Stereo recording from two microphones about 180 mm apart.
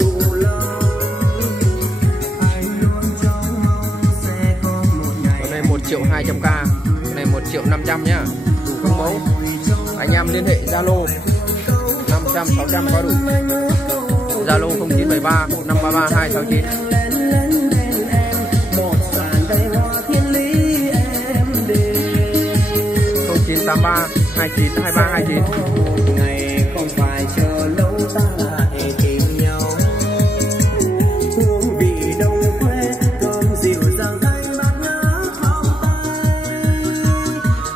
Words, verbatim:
này một triệu hai trăm k, này một triệu năm trăm nhá, đủ các mẫu. Anh em liên hệ Zalo năm trăm sáu trăm có đủ. Zalo không chín bảy ba một năm ba ba hai sáu chín. không chín tám ba hai chín hai ba hai chín. Không phải chờ lâu ta lại tìm nhau. Hương vị đông quê cơm dịu dàng.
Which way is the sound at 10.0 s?
20° left (ahead or behind).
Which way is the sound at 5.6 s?
Centre (ahead or behind).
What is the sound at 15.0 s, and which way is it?
Music, 10° left (ahead or behind).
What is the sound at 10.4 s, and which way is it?
Music, 25° left (ahead or behind).